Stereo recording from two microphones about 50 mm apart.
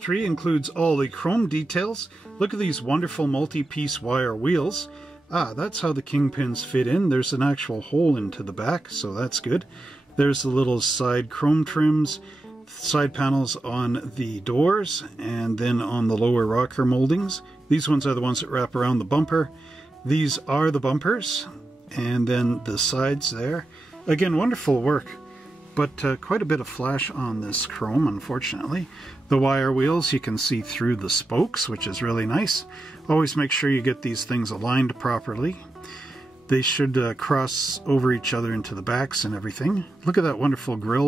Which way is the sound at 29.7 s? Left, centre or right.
Centre.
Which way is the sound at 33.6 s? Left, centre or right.
Left.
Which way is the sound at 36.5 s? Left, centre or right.
Left.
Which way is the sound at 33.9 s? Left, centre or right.
Centre.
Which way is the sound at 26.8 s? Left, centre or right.
Left.